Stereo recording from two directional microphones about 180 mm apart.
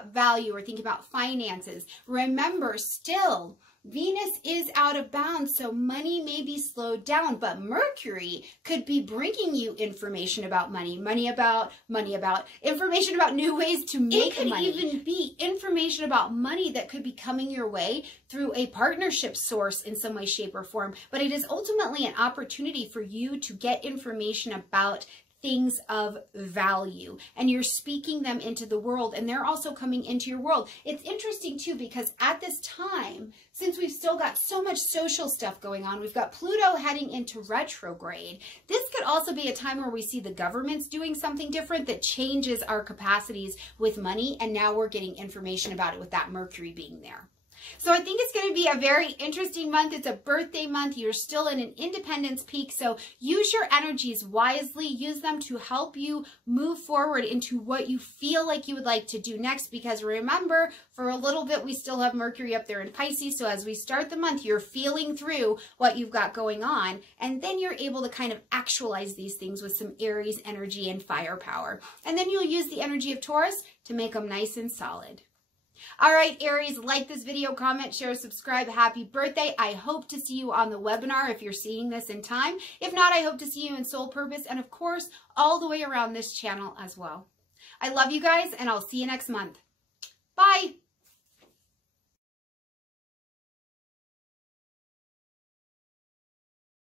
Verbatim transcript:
value or think about finances. Remember, still, Venus is out of bounds, so money may be slowed down, but Mercury could be bringing you information about money, money about, money about, information about new ways to make money. It could even be information about money that could be coming your way through a partnership source in some way, shape, or form, but it is ultimately an opportunity for you to get information about things of value, and you're speaking them into the world, and they're also coming into your world. It's interesting too, because at this time, since we've still got so much social stuff going on, we've got Pluto heading into retrograde. This could also be a time where we see the government's doing something different that changes our capacities with money, and now we're getting information about it with that Mercury being there. So I think it's going to be a very interesting month. It's a birthday month. You're still in an independence peak. So use your energies wisely. Use them to help you move forward into what you feel like you would like to do next. Because remember, for a little bit, we still have Mercury up there in Pisces. So as we start the month, you're feeling through what you've got going on. And then you're able to kind of actualize these things with some Aries energy and firepower. And then you'll use the energy of Taurus to make them nice and solid. All right, Aries, like this video, comment, share, subscribe. Happy birthday. I hope to see you on the webinar if you're seeing this in time. If not, I hope to see you in Soul Purpose and, of course, all the way around this channel as well. I love you guys, and I'll see you next month. Bye.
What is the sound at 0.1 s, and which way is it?
A woman's voice, 10° right (ahead or behind).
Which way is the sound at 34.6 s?
20° right (ahead or behind).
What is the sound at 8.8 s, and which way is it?
A woman's voice, 20° right (ahead or behind).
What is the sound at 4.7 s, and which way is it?
A woman's voice, 20° right (ahead or behind).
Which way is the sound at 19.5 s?
5° right (ahead or behind).